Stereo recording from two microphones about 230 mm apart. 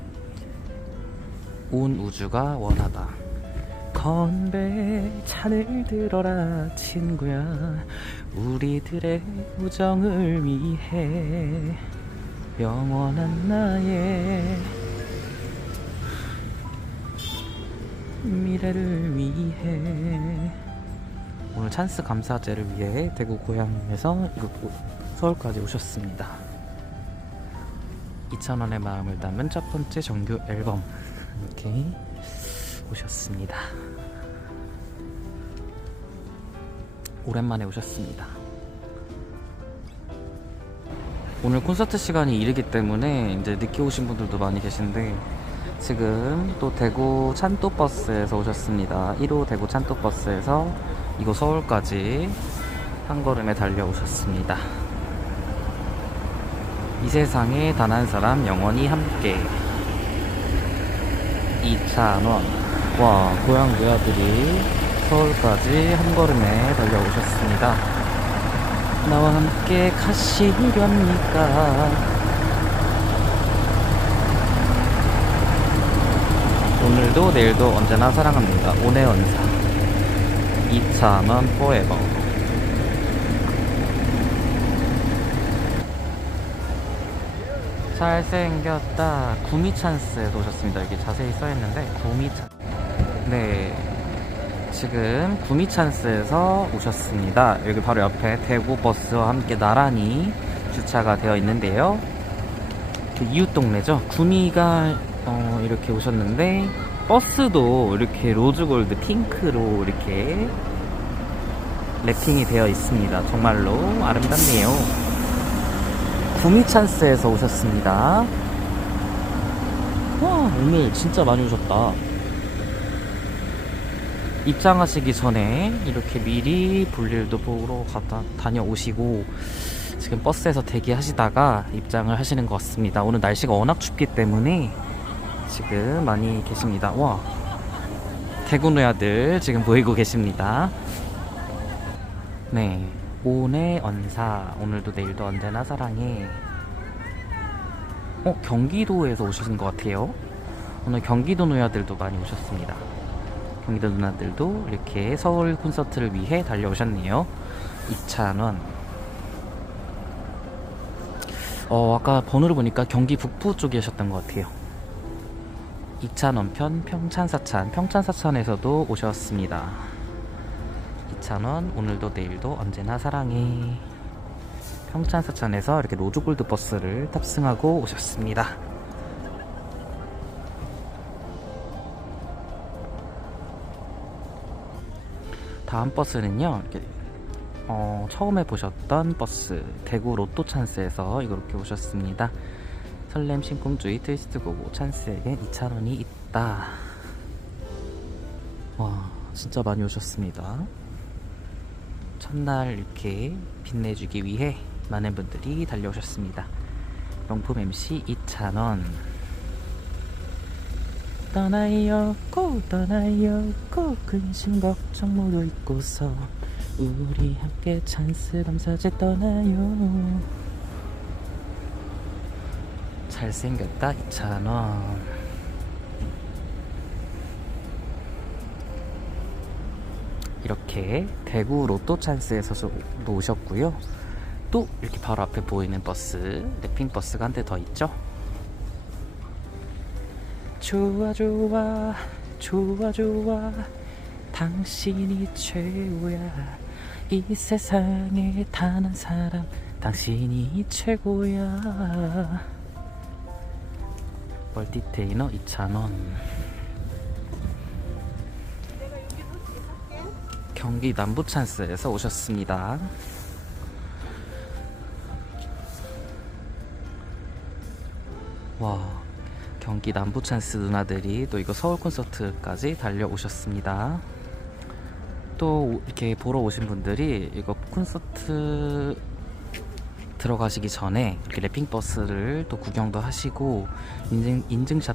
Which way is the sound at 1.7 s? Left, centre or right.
Centre.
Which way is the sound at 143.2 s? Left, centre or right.
Centre.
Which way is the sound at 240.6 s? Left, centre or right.
Centre.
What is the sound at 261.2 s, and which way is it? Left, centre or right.
Speech, centre.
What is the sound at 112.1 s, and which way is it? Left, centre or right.
Speech, centre.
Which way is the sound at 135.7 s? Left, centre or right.
Centre.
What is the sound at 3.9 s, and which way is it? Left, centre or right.
Music, centre.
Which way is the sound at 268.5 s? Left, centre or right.
Centre.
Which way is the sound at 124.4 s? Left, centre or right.
Centre.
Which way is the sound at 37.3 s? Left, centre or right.
Centre.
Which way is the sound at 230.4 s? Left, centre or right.
Centre.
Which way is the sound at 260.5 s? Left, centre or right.
Centre.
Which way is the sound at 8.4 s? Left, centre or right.
Centre.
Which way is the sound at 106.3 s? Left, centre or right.
Centre.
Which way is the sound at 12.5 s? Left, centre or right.
Centre.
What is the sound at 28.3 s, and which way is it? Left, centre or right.
Speech, centre.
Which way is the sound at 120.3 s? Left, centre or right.
Right.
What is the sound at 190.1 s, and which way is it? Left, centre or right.
Speech, centre.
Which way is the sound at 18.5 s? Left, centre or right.
Centre.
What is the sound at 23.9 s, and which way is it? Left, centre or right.
Speech, centre.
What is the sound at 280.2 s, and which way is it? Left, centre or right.
Speech, centre.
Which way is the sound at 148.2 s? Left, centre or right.
Centre.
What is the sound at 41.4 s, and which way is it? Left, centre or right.
Speech, centre.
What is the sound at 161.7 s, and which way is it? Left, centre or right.
Speech, centre.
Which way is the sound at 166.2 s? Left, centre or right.
Centre.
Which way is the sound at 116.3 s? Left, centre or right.
Centre.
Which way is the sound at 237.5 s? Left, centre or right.
Centre.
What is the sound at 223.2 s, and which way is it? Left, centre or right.
Speech, centre.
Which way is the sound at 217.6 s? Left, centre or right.
Right.